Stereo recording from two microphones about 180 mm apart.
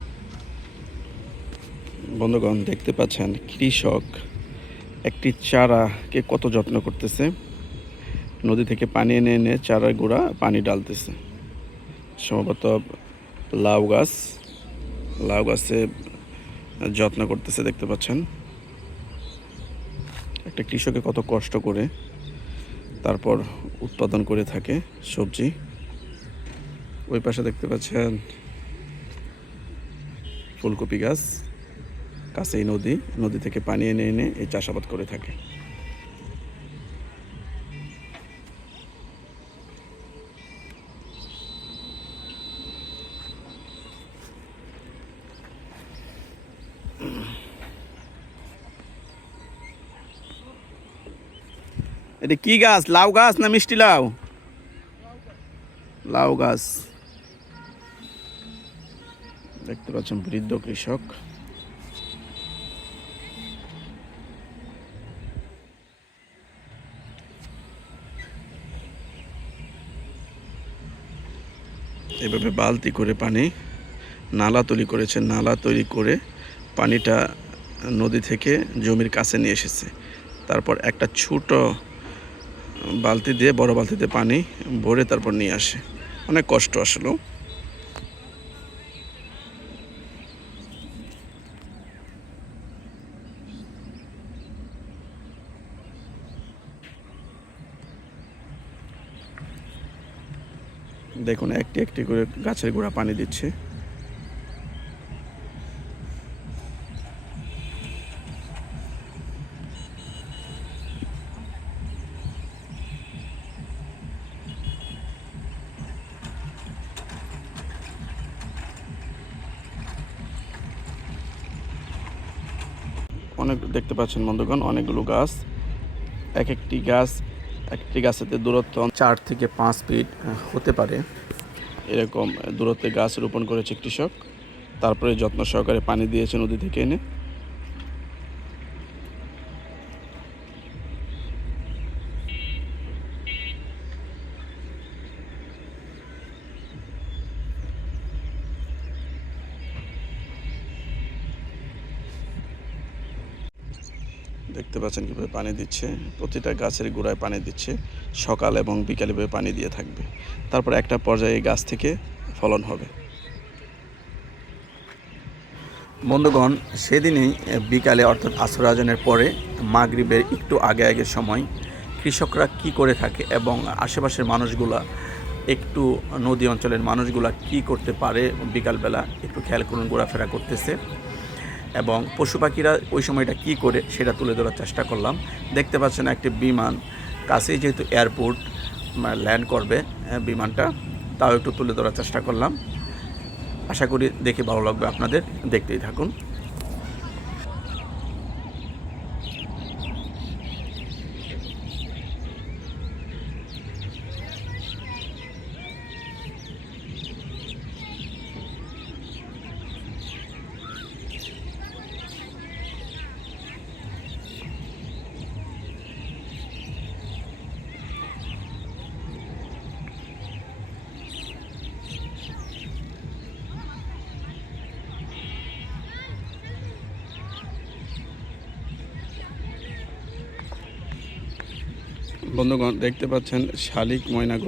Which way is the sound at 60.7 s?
10° left (ahead or behind).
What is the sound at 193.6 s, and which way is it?
Speech, 5° right (ahead or behind).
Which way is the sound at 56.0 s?
15° left (ahead or behind).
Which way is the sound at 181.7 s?
Centre (ahead or behind).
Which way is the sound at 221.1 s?
5° right (ahead or behind).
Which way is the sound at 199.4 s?
55° right (ahead or behind).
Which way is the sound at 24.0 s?
Centre (ahead or behind).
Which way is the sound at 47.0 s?
15° left (ahead or behind).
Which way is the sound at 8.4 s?
5° left (ahead or behind).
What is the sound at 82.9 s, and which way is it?
Speech, centre (ahead or behind).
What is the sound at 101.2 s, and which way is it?
Speech, centre (ahead or behind).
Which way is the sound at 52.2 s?
15° left (ahead or behind).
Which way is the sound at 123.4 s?
5° left (ahead or behind).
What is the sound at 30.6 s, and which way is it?
Speech, 5° right (ahead or behind).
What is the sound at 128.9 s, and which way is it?
Speech, 30° right (ahead or behind).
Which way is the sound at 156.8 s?
Centre (ahead or behind).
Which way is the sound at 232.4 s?
Centre (ahead or behind).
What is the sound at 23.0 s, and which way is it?
Speech, centre (ahead or behind).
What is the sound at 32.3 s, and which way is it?
Speech, centre (ahead or behind).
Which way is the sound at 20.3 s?
10° left (ahead or behind).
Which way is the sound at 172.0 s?
5° right (ahead or behind).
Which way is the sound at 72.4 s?
5° left (ahead or behind).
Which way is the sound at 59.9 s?
5° left (ahead or behind).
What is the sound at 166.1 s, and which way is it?
Speech, 20° right (ahead or behind).